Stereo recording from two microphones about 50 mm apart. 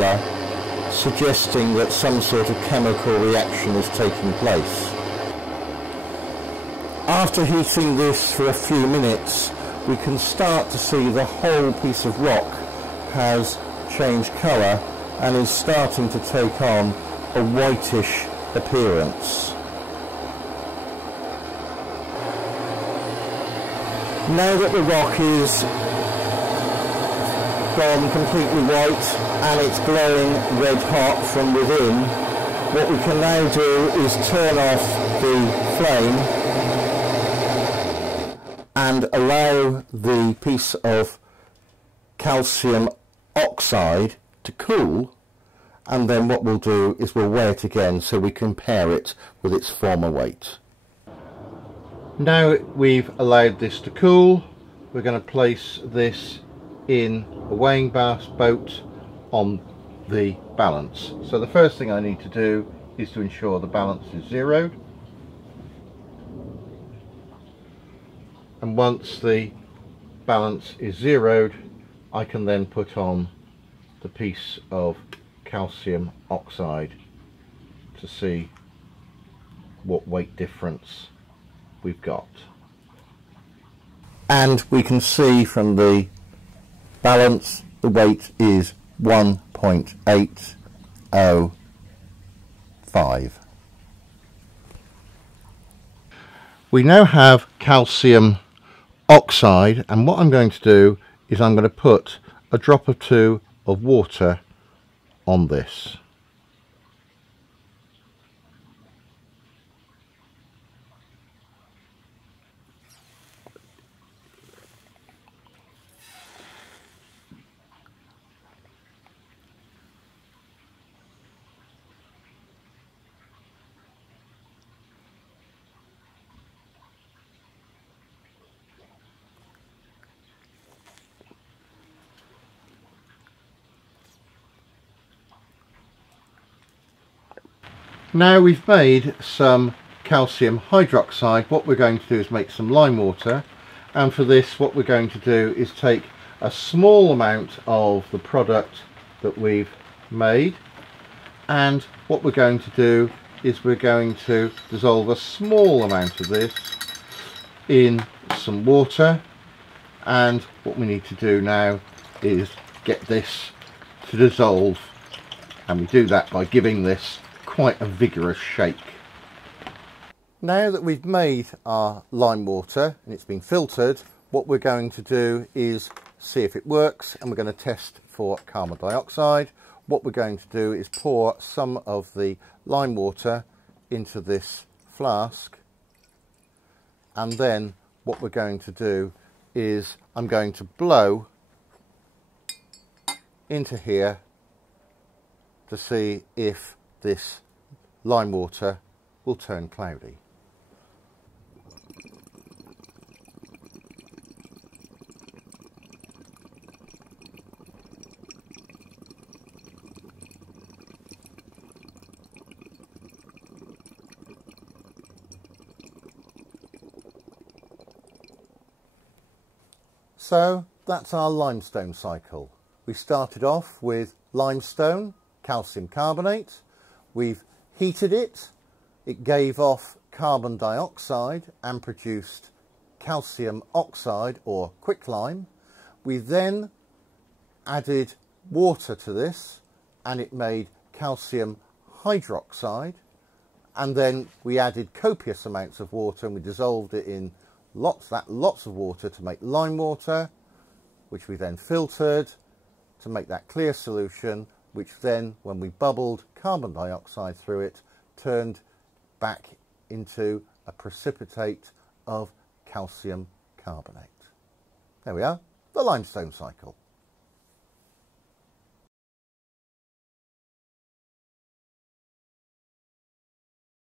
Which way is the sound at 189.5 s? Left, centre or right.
Right.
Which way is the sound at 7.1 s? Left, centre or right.
Right.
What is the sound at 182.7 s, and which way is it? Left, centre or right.
Speech, right.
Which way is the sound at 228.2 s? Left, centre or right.
Right.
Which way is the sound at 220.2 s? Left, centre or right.
Right.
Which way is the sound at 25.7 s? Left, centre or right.
Right.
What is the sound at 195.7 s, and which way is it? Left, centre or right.
Speech, right.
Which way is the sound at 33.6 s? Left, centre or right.
Right.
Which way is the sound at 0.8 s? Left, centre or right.
Right.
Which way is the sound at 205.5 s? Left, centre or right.
Right.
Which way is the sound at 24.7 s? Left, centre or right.
Right.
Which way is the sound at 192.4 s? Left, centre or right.
Centre.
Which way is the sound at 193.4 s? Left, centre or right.
Right.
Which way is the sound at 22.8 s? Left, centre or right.
Right.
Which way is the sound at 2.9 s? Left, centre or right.
Right.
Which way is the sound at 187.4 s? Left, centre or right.
Right.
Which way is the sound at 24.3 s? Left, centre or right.
Right.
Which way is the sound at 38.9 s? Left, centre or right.
Right.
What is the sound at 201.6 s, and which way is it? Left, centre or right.
Water, right.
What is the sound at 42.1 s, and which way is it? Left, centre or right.
Speech, right.